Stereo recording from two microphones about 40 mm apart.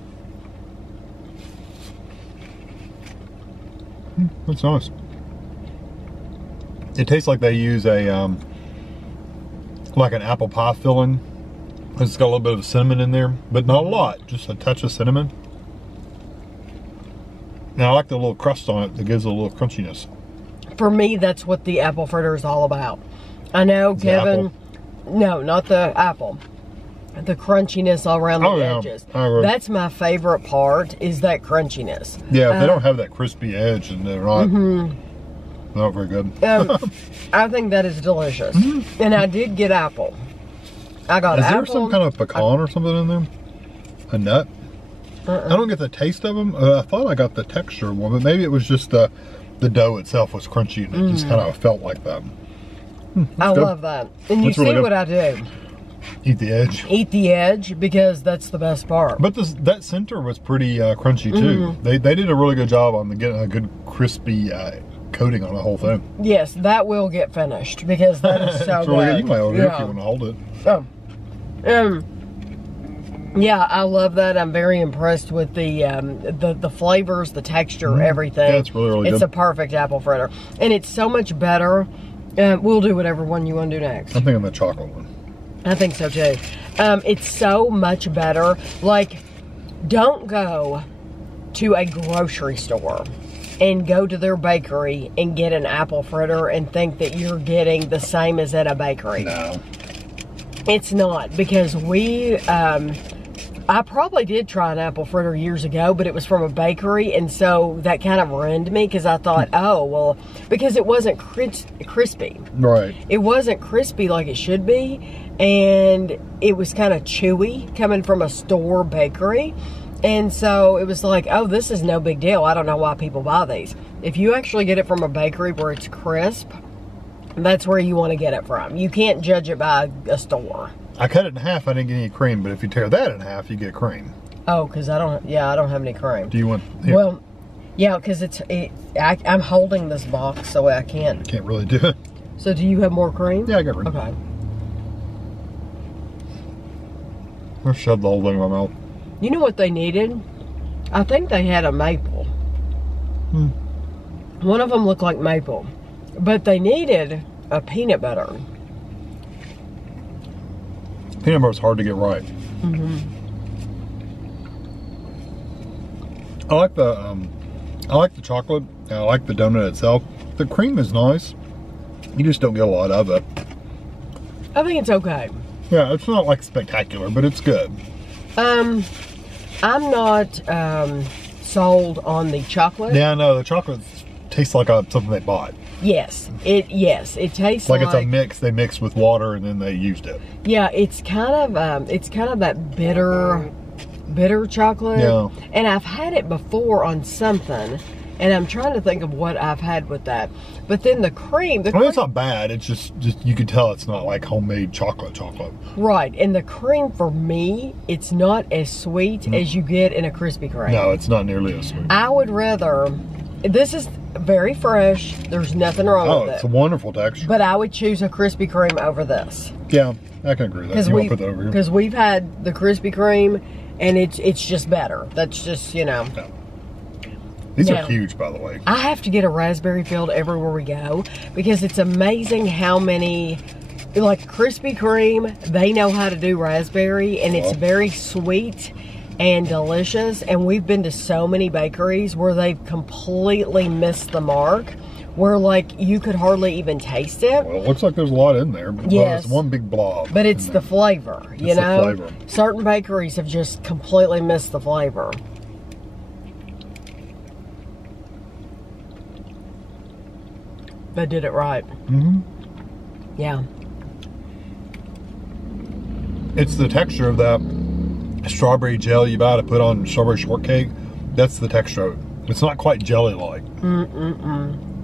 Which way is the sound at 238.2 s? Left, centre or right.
Centre.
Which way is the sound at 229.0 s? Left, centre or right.
Centre.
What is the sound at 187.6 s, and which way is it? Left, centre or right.
Speech, centre.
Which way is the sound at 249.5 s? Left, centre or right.
Centre.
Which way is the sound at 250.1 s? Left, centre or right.
Centre.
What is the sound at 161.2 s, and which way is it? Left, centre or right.
Speech, centre.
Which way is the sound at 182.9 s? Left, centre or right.
Centre.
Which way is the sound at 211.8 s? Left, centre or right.
Centre.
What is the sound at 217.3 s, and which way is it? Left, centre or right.
Speech, centre.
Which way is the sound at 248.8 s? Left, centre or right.
Centre.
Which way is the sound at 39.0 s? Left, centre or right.
Centre.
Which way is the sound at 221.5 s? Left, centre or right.
Centre.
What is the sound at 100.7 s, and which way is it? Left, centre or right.
Speech, centre.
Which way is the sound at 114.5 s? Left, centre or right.
Centre.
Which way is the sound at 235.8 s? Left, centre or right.
Centre.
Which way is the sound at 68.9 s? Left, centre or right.
Centre.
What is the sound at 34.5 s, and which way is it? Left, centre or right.
Speech, centre.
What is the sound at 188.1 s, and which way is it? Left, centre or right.
Speech, centre.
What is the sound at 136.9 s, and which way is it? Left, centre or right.
Speech, centre.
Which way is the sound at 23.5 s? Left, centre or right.
Centre.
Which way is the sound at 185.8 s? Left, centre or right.
Centre.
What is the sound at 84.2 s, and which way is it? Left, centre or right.
Speech, centre.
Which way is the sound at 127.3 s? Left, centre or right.
Centre.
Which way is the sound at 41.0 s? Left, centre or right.
Centre.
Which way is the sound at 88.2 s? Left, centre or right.
Centre.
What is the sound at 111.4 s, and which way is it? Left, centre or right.
Speech, centre.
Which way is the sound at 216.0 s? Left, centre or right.
Centre.